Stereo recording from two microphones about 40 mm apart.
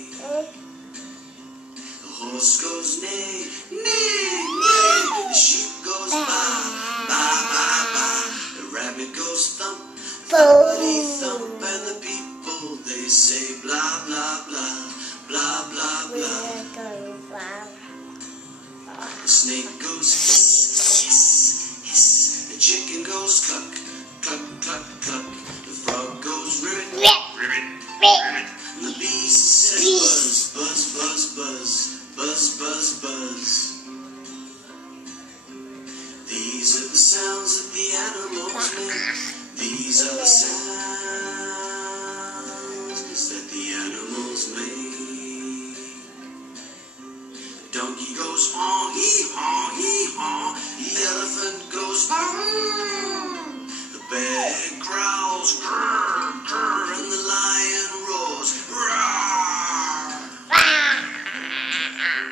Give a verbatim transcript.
The horse goes neigh, neigh, neigh. The sheep goes baa, baa, baa, baa. The rabbit goes thump, thumpity thump. And the people, they say blah, blah, blah, blah, blah, blah. The snake goes hiss, hiss, hiss. The chicken goes cluck, cluck, cluck, cluck. The frog goes ribbit, ribbit, ribbit. And the bee says buzz, buzz, buzz, buzz, buzz, buzz, buzz. These are the sounds that the animals make. These are the sounds that the animals make. The donkey goes haw, hee haw, hee haw. The elephant goes haw. The bear growls, grrr, grrr. And the lion roars, roar.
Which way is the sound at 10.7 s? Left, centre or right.
Right.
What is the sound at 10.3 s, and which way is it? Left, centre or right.
Music, centre.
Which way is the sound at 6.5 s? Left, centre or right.
Centre.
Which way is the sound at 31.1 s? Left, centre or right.
Right.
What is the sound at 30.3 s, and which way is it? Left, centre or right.
Music, centre.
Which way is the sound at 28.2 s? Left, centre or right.
Right.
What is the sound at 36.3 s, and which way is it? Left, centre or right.
Music, right.